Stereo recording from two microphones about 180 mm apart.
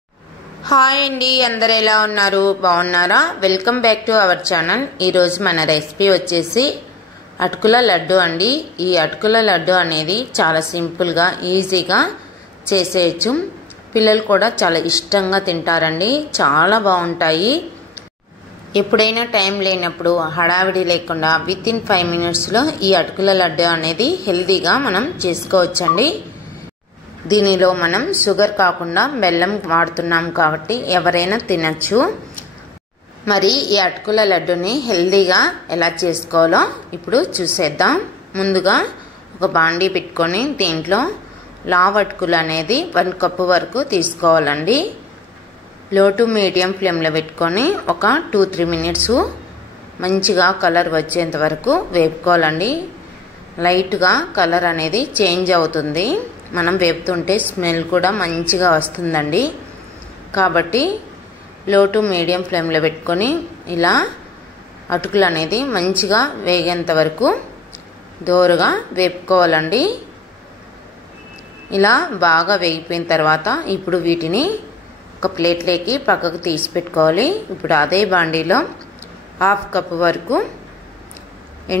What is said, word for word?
Hi అండి, అందరూ ఎలా ఉన్నారు? బాగున్నారా? Welcome back to our channel. ఈరోజు మన రెసిపీ వచ్చేసి అటుకుల లడ్డు అండి. ఈ అటుకుల లడ్డు అనేది చాలా సింపుల్గా ఈజీగా చేసేయచ్చు. పిల్లలు కూడా చాలా ఇష్టంగా తింటారండి, చాలా బాగుంటాయి. ఎప్పుడైనా టైం లేనప్పుడు హడావిడి లేకుండా విత్ ఇన్ ఫైవ్ మినిట్స్లో ఈ అటుకుల లడ్డు అనేది హెల్తీగా మనం చేసుకోవచ్చండి. దీనిలో మనం షుగర్ కాకుండా బెల్లం వాడుతున్నాం కాబట్టి ఎవరైనా తినచ్చు. మరి ఈ అటుకుల లడ్డుని హెల్తీగా ఎలా చేసుకోవాలో ఇప్పుడు చూసేద్దాం. ముందుగా ఒక బాండీ పెట్టుకొని దీంట్లో లావ్ అటుకులు అనేది వన్ కప్పు వరకు తీసుకోవాలండి. లో టు మీడియం ఫ్లేమ్లో పెట్టుకొని ఒక టూ త్రీ మినిట్స్ మంచిగా కలర్ వచ్చేంత వరకు వేపుకోవాలండి. లైట్గా కలర్ అనేది చేంజ్ అవుతుంది, మనం వేపుతుంటే స్మెల్ కూడా మంచిగా వస్తుందండి. కాబట్టి లో టు మీడియం ఫ్లేమ్లో పెట్టుకొని ఇలా అటుకులు అనేది మంచిగా వేగేంత వరకు దోరగా వేపుకోవాలండి. ఇలా బాగా వేగిపోయిన తర్వాత ఇప్పుడు వీటిని ఒక ప్లేట్లోకి పక్కకు తీసి పెట్టుకోవాలి. ఇప్పుడు అదే బాండీలో హాఫ్ కప్ వరకు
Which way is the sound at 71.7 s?
15° left (ahead or behind).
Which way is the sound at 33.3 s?
20° left (ahead or behind).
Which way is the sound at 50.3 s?
15° left (ahead or behind).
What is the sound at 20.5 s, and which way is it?
A woman's voice, 20° left (ahead or behind).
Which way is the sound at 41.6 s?
15° left (ahead or behind).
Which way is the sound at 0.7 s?
20° left (ahead or behind).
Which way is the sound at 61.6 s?
15° left (ahead or behind).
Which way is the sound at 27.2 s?
20° left (ahead or behind).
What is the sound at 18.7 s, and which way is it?
A man's voice, 25° left (ahead or behind).